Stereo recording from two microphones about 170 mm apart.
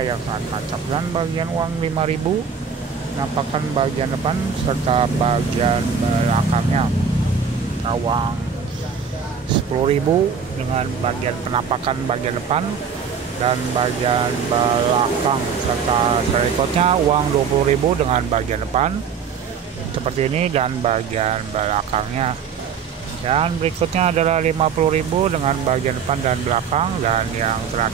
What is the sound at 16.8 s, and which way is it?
Speech, 40° right (ahead or behind).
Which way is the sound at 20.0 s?
40° right (ahead or behind).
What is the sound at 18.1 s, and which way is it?
Speech, 40° right (ahead or behind).